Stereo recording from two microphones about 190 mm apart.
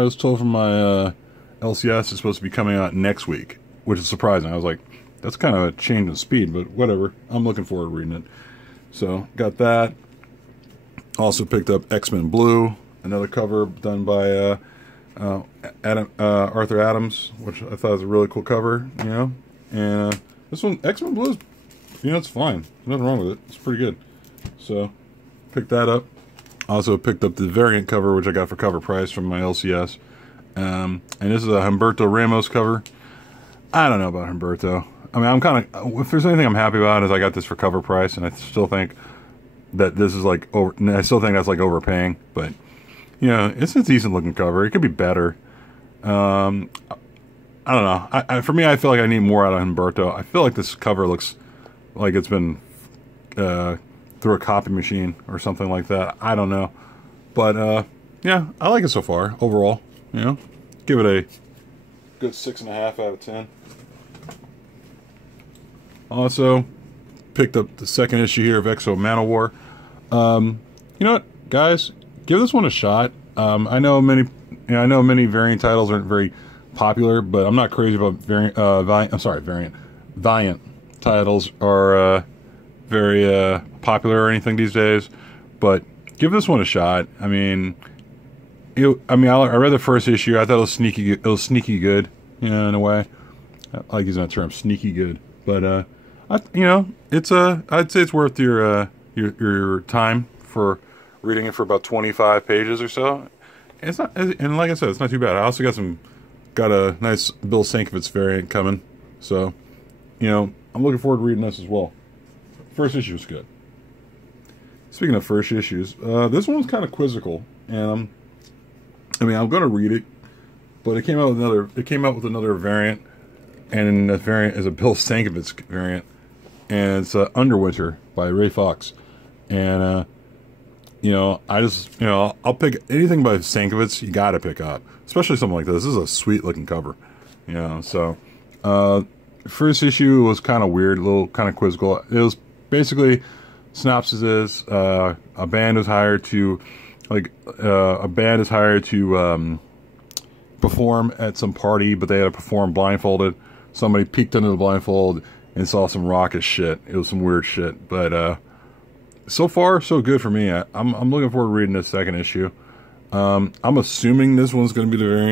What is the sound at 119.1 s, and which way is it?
Speech, 10° left (ahead or behind).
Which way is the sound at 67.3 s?
25° right (ahead or behind).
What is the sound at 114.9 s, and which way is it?
Speech, 15° left (ahead or behind).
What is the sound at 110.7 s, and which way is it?
Speech, 15° left (ahead or behind).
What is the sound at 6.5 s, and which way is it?
Speech, 40° left (ahead or behind).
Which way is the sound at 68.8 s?
Centre (ahead or behind).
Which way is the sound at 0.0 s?
25° left (ahead or behind).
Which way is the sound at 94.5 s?
40° left (ahead or behind).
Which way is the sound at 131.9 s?
5° right (ahead or behind).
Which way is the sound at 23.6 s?
30° left (ahead or behind).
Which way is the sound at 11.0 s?
20° right (ahead or behind).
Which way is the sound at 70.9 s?
30° left (ahead or behind).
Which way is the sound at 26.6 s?
20° right (ahead or behind).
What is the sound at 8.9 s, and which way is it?
Speech, 10° left (ahead or behind).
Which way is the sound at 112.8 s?
45° left (ahead or behind).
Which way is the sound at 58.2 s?
10° right (ahead or behind).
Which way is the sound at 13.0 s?
15° left (ahead or behind).